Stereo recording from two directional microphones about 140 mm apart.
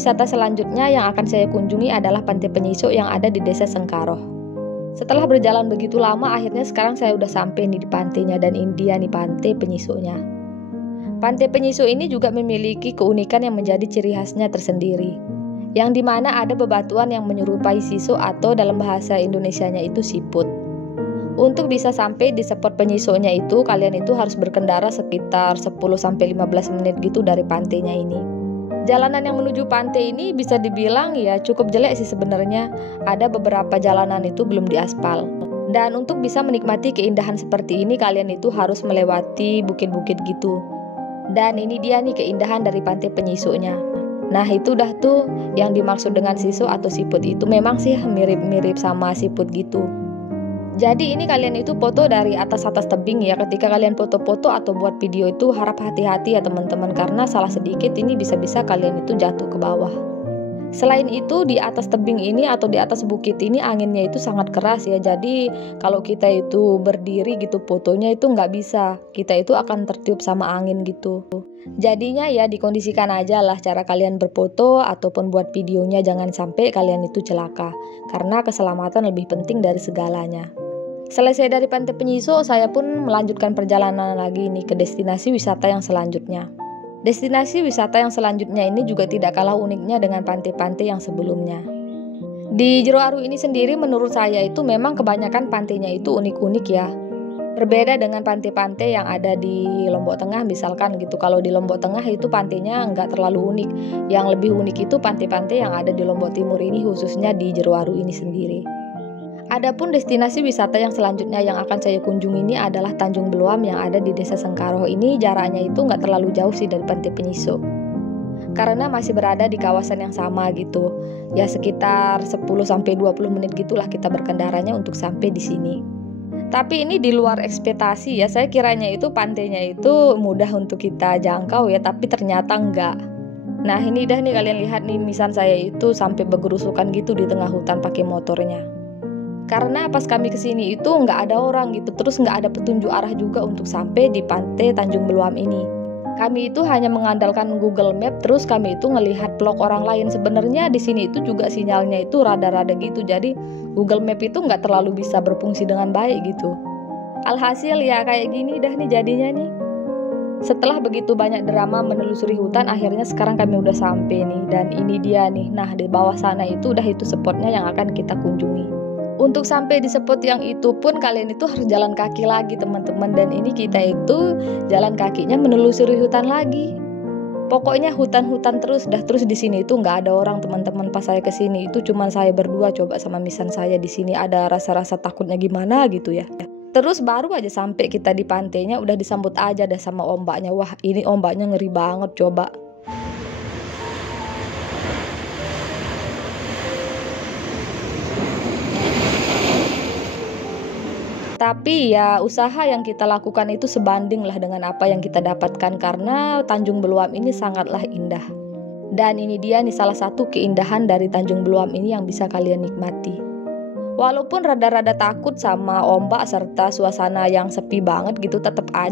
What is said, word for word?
Wisata selanjutnya yang akan saya kunjungi adalah Pantai Penyisuk yang ada di Desa Sengkaroh. Setelah berjalan begitu lama, akhirnya sekarang saya udah sampai nih di pantainya, dan ini dia nih Pantai Penyisuknya. Pantai Penyisuk ini juga memiliki keunikan yang menjadi ciri khasnya tersendiri, yang dimana ada bebatuan yang menyerupai sisuk atau dalam bahasa Indonesianya itu siput. Untuk bisa sampai di spot penyisuknya itu, kalian itu harus berkendara sekitar sepuluh sampai lima belas menit gitu dari pantainya ini. Jalanan yang menuju pantai ini bisa dibilang ya cukup jelek sih sebenarnya. Ada beberapa jalanan itu belum diaspal. Dan untuk bisa menikmati keindahan seperti ini, kalian itu harus melewati bukit-bukit gitu. Dan ini dia nih keindahan dari Pantai Penyisuknya. Nah itu dah tuh yang dimaksud dengan sisuk atau siput itu, memang sih mirip-mirip sama siput gitu. Jadi ini kalian itu foto dari atas-atas tebing ya. Ketika kalian foto-foto atau buat video itu harap hati-hati ya teman-teman, karena salah sedikit ini bisa-bisa kalian itu jatuh ke bawah. Selain itu di atas tebing ini atau di atas bukit ini anginnya itu sangat keras ya. Jadi kalau kita itu berdiri gitu fotonya itu nggak bisa, kita itu akan tertiup sama angin gitu. Jadinya ya dikondisikan aja lah cara kalian berfoto ataupun buat videonya, jangan sampai kalian itu celaka, karena keselamatan lebih penting dari segalanya. Selesai dari Pantai Penyisuk, saya pun melanjutkan perjalanan lagi nih ke destinasi wisata yang selanjutnya. Destinasi wisata yang selanjutnya ini juga tidak kalah uniknya dengan pantai-pantai yang sebelumnya. Di Jero Aru ini sendiri menurut saya itu memang kebanyakan pantainya itu unik-unik ya. Berbeda dengan pantai-pantai yang ada di Lombok Tengah misalkan gitu. Kalau di Lombok Tengah itu pantainya nggak terlalu unik. Yang lebih unik itu pantai-pantai yang ada di Lombok Timur ini, khususnya di Jero Aru ini sendiri. Adapun destinasi wisata yang selanjutnya yang akan saya kunjungi ini adalah Tanjung Beluam yang ada di Desa Sengkaroh. Ini jaraknya itu nggak terlalu jauh sih dari Pantai Penyisuk, karena masih berada di kawasan yang sama gitu. Ya sekitar sepuluh sampai dua puluh menit gitulah kita berkendaranya untuk sampai di sini. Tapi ini di luar ekspektasi ya. Saya kiranya itu pantainya itu mudah untuk kita jangkau ya, tapi ternyata enggak. Nah ini dah nih kalian lihat nih, misal saya itu sampai bergerusukan gitu di tengah hutan pakai motornya. Karena pas kami kesini itu nggak ada orang gitu, terus nggak ada petunjuk arah juga untuk sampai di Pantai Tanjung Beluam ini. Kami itu hanya mengandalkan Google Map, terus kami itu ngelihat vlog orang lain. Sebenarnya di sini itu juga sinyalnya itu rada-rada gitu, jadi Google Map itu nggak terlalu bisa berfungsi dengan baik gitu. Alhasil ya kayak gini dah nih jadinya nih. Setelah begitu banyak drama menelusuri hutan, akhirnya sekarang kami udah sampai nih, dan ini dia nih. Nah di bawah sana itu udah itu spotnya yang akan kita kunjungi. Untuk sampai di spot yang itu pun kalian itu harus jalan kaki lagi teman-teman. Dan ini kita itu jalan kakinya menelusuri hutan lagi. Pokoknya hutan-hutan terus dah. Terus di sini itu nggak ada orang teman-teman. Pas saya kesini itu cuma saya berdua coba sama misan saya di sini. Ada rasa-rasa takutnya gimana gitu ya. Terus baru aja sampai kita di pantainya udah disambut aja dah sama ombaknya. Wah ini ombaknya ngeri banget coba. Tapi ya usaha yang kita lakukan itu sebanding lah dengan apa yang kita dapatkan, karena Tanjung Beluam ini sangatlah indah. Dan ini dia nih salah satu keindahan dari Tanjung Beluam ini yang bisa kalian nikmati. Walaupun rada-rada takut sama ombak serta suasana yang sepi banget gitu, tetap aja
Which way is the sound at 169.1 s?
50° left (ahead or behind).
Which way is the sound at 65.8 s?
45° left (ahead or behind).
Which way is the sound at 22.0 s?
45° left (ahead or behind).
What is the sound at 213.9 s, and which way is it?
A woman's voice, 50° left (ahead or behind).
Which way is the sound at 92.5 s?
50° left (ahead or behind).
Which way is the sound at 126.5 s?
50° left (ahead or behind).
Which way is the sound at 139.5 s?
55° left (ahead or behind).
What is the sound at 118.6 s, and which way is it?
A woman's voice, 50° left (ahead or behind).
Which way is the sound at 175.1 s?
45° left (ahead or behind).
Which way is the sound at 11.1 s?
50° left (ahead or behind).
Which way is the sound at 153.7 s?
45° left (ahead or behind).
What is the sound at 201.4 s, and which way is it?
A woman's voice, 50° left (ahead or behind).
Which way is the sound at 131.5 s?
50° left (ahead or behind).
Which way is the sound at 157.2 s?
50° left (ahead or behind).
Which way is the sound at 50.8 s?
50° left (ahead or behind).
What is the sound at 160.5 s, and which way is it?
Speech, 50° left (ahead or behind).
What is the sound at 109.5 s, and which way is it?
A woman's voice, 50° left (ahead or behind).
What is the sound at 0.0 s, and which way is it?
A woman's voice, 50° left (ahead or behind).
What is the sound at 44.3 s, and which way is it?
A woman's voice, 50° left (ahead or behind).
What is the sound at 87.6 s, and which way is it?
A woman's voice, 50° left (ahead or behind).